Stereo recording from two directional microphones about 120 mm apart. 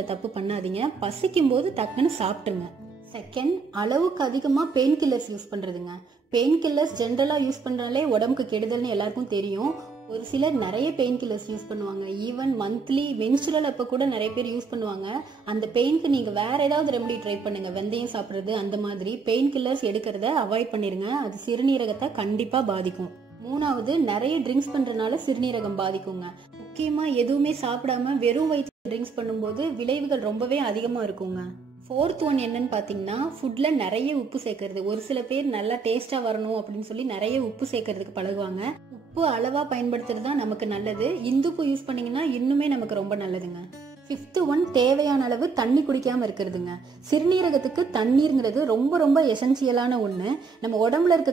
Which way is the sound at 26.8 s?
55° right (ahead or behind).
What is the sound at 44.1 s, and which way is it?
A woman's voice, 35° right (ahead or behind).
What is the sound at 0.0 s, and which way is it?
A woman's voice, 55° right (ahead or behind).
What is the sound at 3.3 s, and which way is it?
A woman's voice, 35° right (ahead or behind).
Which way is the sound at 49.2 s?
35° right (ahead or behind).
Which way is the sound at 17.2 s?
45° right (ahead or behind).